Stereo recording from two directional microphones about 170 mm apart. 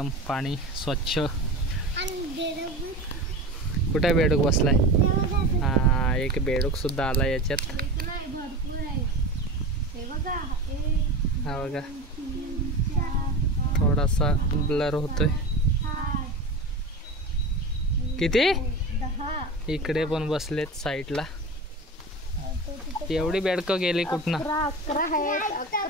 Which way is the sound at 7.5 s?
60° right (ahead or behind).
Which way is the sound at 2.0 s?
90° right.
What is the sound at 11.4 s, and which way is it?
Speech, 5° left (ahead or behind).